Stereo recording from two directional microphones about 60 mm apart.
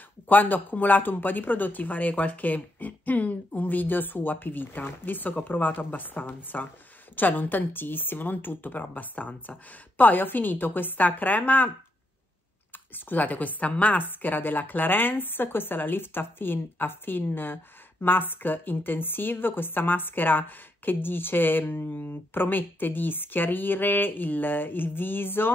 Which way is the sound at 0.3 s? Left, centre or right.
Left.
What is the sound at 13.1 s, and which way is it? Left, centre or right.
A woman's voice, left.